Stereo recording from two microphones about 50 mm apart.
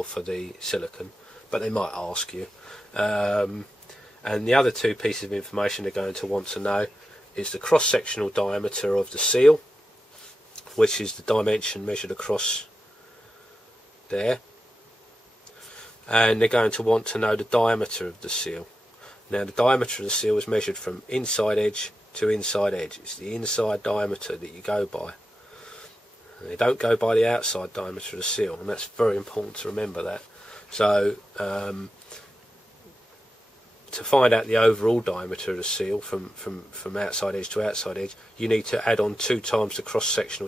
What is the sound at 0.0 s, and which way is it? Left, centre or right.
Speech, centre.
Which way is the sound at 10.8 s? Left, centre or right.
Centre.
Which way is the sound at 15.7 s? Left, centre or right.
Centre.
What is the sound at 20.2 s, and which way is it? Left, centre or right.
Speech, centre.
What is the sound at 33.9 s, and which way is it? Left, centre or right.
Speech, centre.